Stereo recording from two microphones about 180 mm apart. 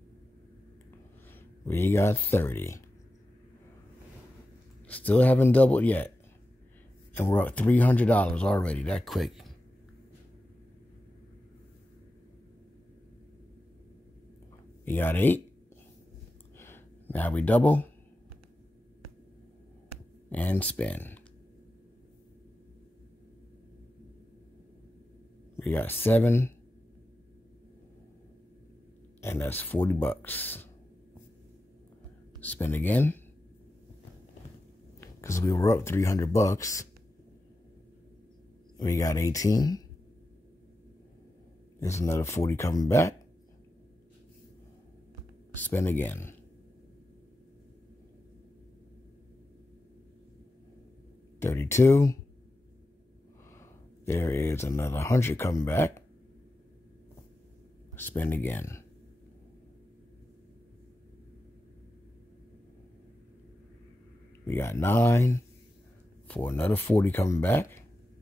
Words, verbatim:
We got thirty. Still haven't doubled yet. And we're up three hundred dollars already, that quick. We got eight. Now we double. And spin. We got seven. And that's forty bucks. Spin again. Because we were up three hundred bucks. We got eighteen. There's another forty coming back. Spin again. thirty-two. There is another one hundred coming back. Spin again. We got nine for another forty coming back.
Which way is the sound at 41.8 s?
15° left (ahead or behind).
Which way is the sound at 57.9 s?
10° left (ahead or behind).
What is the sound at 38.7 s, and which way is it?
Speech, 20° left (ahead or behind).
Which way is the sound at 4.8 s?
10° left (ahead or behind).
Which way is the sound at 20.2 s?
10° left (ahead or behind).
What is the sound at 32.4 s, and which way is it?
Speech, 10° left (ahead or behind).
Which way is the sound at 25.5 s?
10° left (ahead or behind).